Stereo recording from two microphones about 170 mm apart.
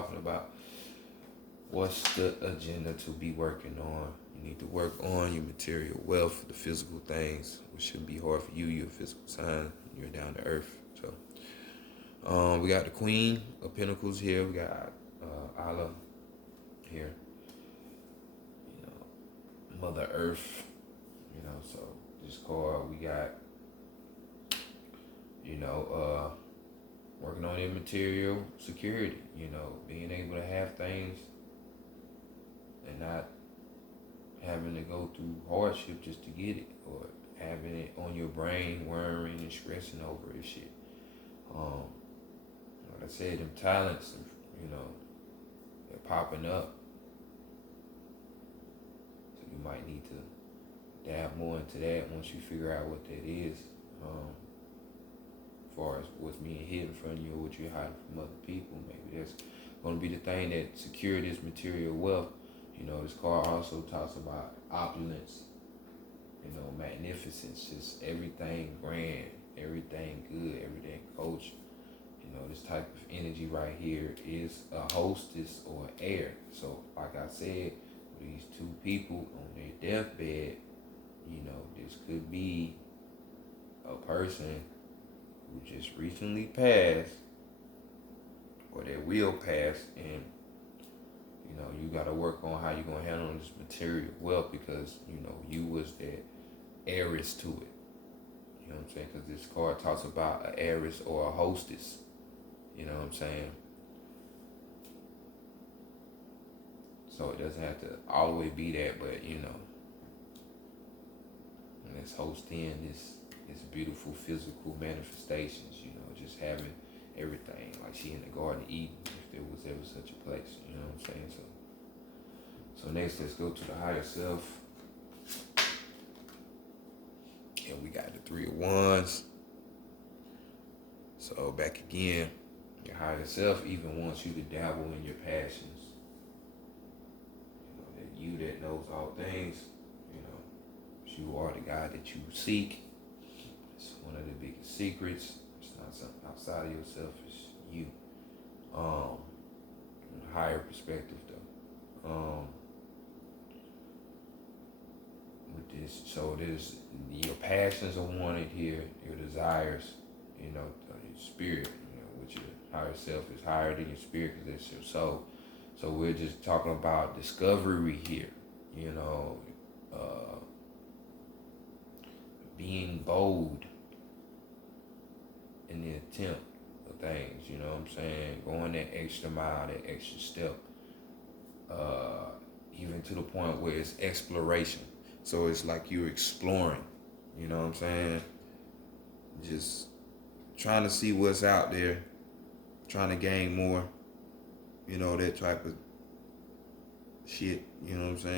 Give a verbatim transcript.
talking about. What's the agenda to be working on? You need to work on your material wealth, the physical things, which shouldn't be hard for you. You're a physical sign. You're down to earth. So, um, we got the Queen of Pentacles here. We got uh, Allah here. You know, Mother Earth. You know, so this card we got. You know, uh, working on your material security. You know, being able to have things. And not having to go through hardship just to get it, or having it on your brain, worrying and stressing over this shit. Um, like I said, them talents, you know, they're popping up. So you might need to dab more into that once you figure out what that is. Um, as far as what's being hidden from you or what you're hiding from other people, maybe that's going to be the thing that secure this material wealth. You know, this card also talks about opulence, you know, magnificence, just everything grand, everything good, everything coach. You know, this type of energy right here is a hostess or heir. So, like I said, these two people on their deathbed, you know, this could be a person who just recently passed or that will pass, and you know, you got to work on how you're going to handle this material wealth, because, you know, you was that heiress to it. You know what I'm saying? Because this card talks about an heiress or a hostess. You know what I'm saying? So it doesn't have to always be that, but, you know, let's host in this, this beautiful physical manifestations, you know, just having everything, like she in the Garden of Eden, if there was ever such a place, you know what I'm saying? So, so next, let's go to the higher self. And we got the Three of Wands. So back again, your higher self even wants you to dabble in your passions. You know, that you that knows all things, you know, you are the God that you seek. It's one of the biggest secrets. Not something outside of yourself, it's you. Um, higher perspective though. Um, with this, so there's your passions are wanted here, your desires, you know, your spirit, you know, which your higher self is higher than your spirit because it's your soul. So we're just talking about discovery here, you know, uh, being bold in the attempt of things, you know what I'm saying? Going that extra mile, that extra step, uh, even to the point where it's exploration. So it's like you're exploring, you know what I'm saying? Just trying to see what's out there, trying to gain more, you know, that type of shit, you know what I'm saying?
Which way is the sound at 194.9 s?
65° left (ahead or behind).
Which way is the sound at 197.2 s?
65° left (ahead or behind).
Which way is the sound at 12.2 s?
60° left (ahead or behind).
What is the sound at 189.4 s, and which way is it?
Speech, 65° left (ahead or behind).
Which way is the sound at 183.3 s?
55° left (ahead or behind).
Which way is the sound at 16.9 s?
55° left (ahead or behind).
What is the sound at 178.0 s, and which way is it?
Speech, 50° left (ahead or behind).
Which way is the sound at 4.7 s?
60° left (ahead or behind).